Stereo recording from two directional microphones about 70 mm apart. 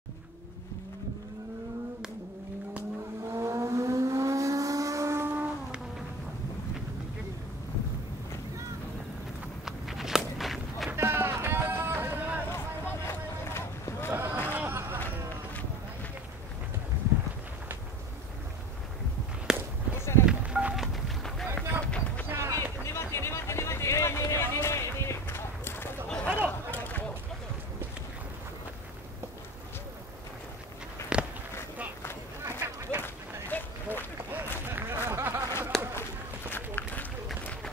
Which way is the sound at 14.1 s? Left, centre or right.
Right.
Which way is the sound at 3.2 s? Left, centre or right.
Right.